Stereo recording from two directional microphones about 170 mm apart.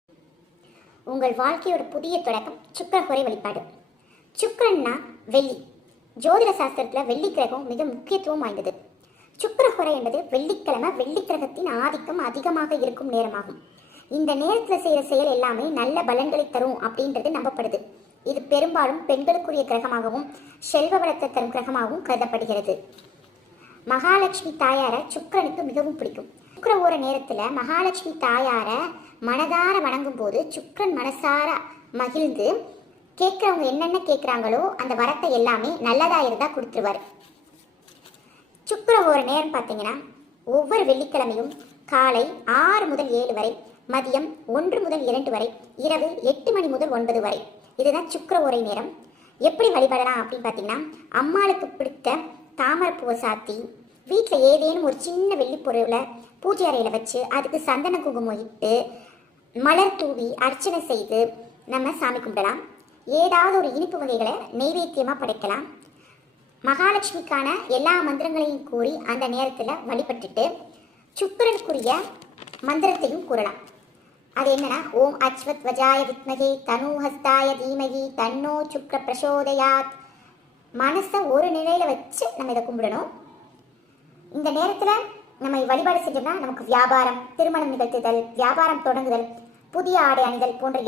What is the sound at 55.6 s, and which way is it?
A woman's voice, 10° left (ahead or behind).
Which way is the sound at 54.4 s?
20° right (ahead or behind).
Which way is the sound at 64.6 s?
20° right (ahead or behind).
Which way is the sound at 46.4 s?
5° left (ahead or behind).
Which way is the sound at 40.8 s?
20° right (ahead or behind).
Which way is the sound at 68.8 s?
5° left (ahead or behind).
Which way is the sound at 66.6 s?
5° left (ahead or behind).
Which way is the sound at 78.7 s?
5° left (ahead or behind).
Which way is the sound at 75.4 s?
15° left (ahead or behind).